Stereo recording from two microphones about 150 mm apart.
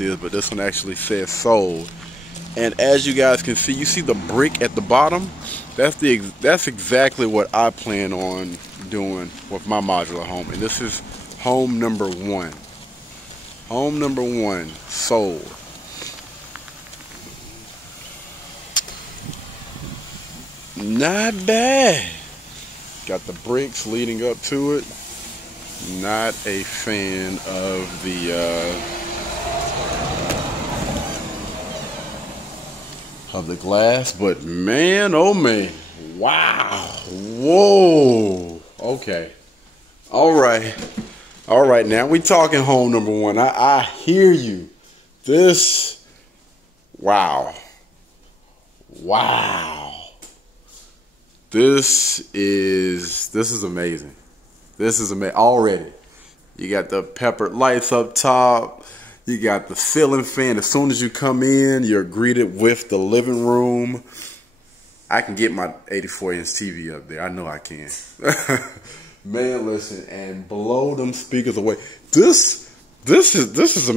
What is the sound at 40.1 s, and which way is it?
Speech, 35° left (ahead or behind).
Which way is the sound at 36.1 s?
50° left (ahead or behind).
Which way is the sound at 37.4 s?
15° left (ahead or behind).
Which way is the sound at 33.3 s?
35° left (ahead or behind).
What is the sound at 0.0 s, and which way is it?
Speech, 5° left (ahead or behind).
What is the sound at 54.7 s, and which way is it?
Speech, centre (ahead or behind).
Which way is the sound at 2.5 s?
Centre (ahead or behind).